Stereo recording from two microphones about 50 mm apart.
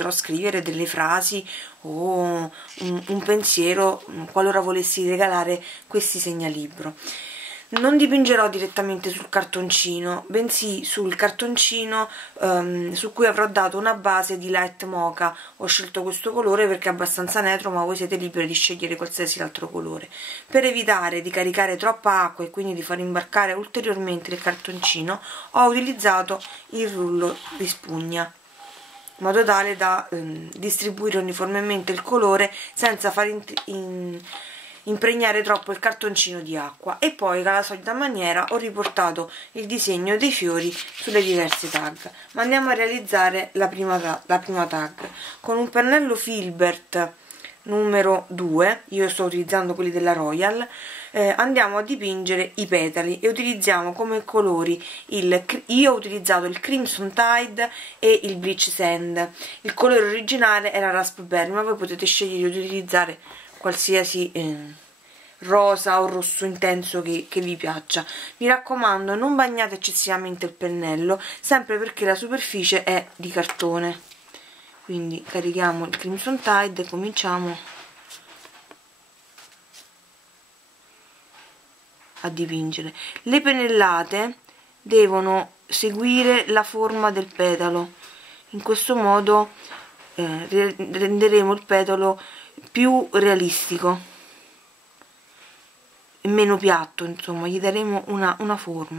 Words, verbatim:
scrivere delle frasi o un, un pensiero qualora volessi regalare questi segnalibro. Non dipingerò direttamente sul cartoncino, bensì sul cartoncino um, su cui avrò dato una base di light mocha. Ho scelto questo colore perché è abbastanza neutro, ma voi siete liberi di scegliere qualsiasi altro colore. Per evitare di caricare troppa acqua e quindi di far imbarcare ulteriormente il cartoncino, ho utilizzato il rullo di spugna, in modo tale da um, distribuire uniformemente il colore senza far in, in, impregnare troppo il cartoncino di acqua. E poi, alla solita maniera, ho riportato il disegno dei fiori sulle diverse tag. Ma andiamo a realizzare la prima, la prima tag. Con un pennello Filbert numero due, io sto utilizzando quelli della Royal, eh, andiamo a dipingere i petali e utilizziamo come colori il, io ho utilizzato il Crimson Tide e il Bleach Sand. Il colore originale era Raspberry, ma voi potete scegliere di utilizzare qualsiasi eh, rosa o rosso intenso che, che vi piaccia. Mi raccomando, non bagnate eccessivamente il pennello, sempre perché la superficie è di cartone. Quindi carichiamo il Crimson Tide e cominciamo a dipingere. Le pennellate devono seguire la forma del petalo, in questo modo eh, renderemo il petalo più realistico e meno piatto, insomma gli daremo una, una forma.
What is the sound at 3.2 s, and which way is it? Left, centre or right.
Speech, right.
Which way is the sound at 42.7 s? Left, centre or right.
Right.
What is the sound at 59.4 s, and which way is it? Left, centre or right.
Speech, right.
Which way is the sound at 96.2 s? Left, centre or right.
Right.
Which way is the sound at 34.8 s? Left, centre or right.
Right.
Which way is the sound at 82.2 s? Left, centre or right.
Right.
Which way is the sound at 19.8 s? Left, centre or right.
Right.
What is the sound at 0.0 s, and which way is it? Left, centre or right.
Speech, right.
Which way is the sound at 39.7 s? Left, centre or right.
Right.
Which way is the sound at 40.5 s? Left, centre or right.
Centre.